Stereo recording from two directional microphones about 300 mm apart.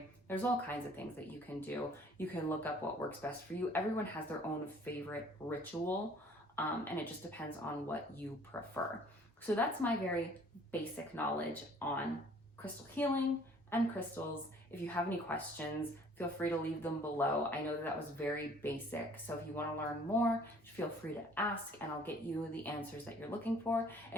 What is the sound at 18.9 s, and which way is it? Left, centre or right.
Speech, centre.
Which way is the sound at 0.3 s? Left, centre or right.
Centre.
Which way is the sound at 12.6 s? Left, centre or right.
Centre.